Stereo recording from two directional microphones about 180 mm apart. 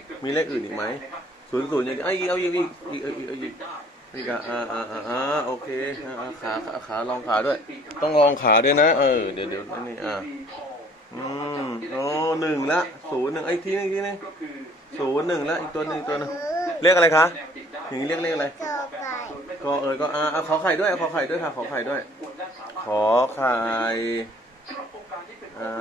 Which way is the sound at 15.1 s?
15° left (ahead or behind).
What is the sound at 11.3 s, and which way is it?
Mantra, 20° left (ahead or behind).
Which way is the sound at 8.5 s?
55° left (ahead or behind).